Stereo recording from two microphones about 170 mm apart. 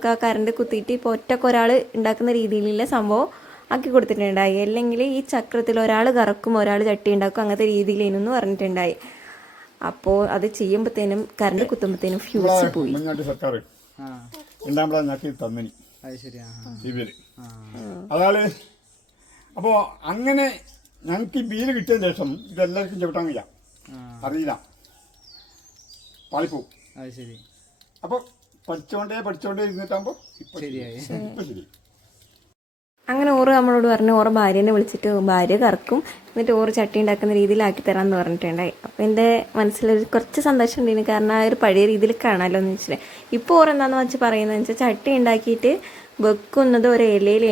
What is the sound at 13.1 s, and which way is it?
Speech, 25° left (ahead or behind).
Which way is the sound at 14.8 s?
25° left (ahead or behind).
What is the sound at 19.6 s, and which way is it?
A man's voice, 35° left (ahead or behind).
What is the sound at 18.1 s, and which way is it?
Speech, 45° left (ahead or behind).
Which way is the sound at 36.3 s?
5° right (ahead or behind).